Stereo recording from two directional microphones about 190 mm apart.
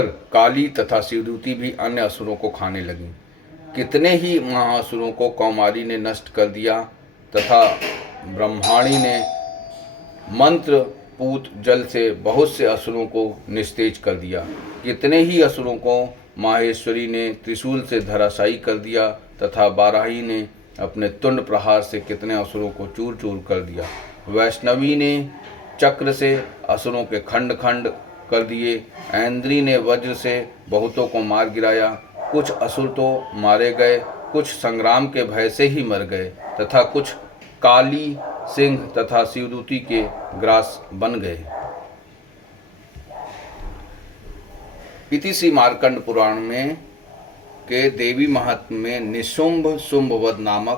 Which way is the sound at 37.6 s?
40° right (ahead or behind).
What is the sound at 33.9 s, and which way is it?
Speech, 40° right (ahead or behind).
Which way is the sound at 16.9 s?
40° right (ahead or behind).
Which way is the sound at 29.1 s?
40° right (ahead or behind).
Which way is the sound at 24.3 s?
40° right (ahead or behind).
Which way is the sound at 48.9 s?
40° right (ahead or behind).